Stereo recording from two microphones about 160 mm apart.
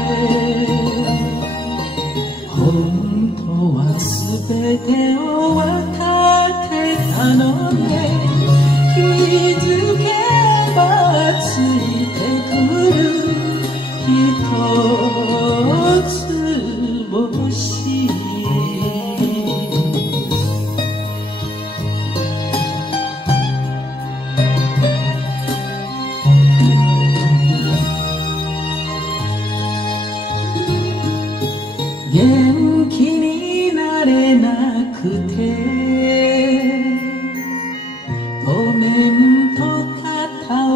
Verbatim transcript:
本当は全てを分かってたのね気づけばついてくる一つ星元気になれなくてごめんと肩を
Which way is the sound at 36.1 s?
30° left (ahead or behind).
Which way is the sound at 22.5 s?
35° left (ahead or behind).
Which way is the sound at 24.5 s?
30° left (ahead or behind).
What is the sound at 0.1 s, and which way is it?
Music, 35° left (ahead or behind).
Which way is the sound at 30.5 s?
30° left (ahead or behind).